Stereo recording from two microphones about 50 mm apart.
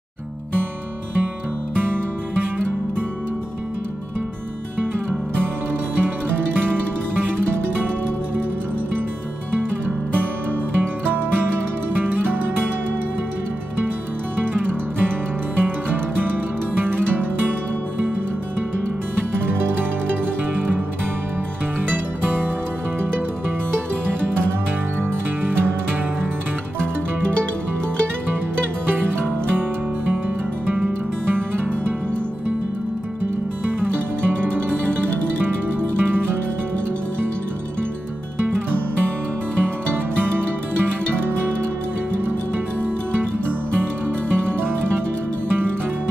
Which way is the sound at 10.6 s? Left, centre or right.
Right.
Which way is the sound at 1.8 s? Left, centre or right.
Right.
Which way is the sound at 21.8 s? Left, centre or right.
Right.